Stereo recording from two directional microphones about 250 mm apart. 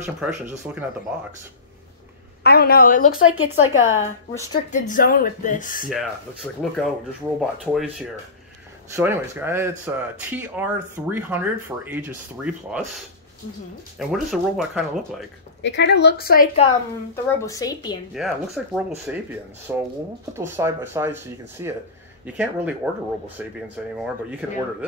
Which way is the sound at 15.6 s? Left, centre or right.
Left.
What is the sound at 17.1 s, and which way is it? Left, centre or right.
Speech, centre.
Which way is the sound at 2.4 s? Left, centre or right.
Left.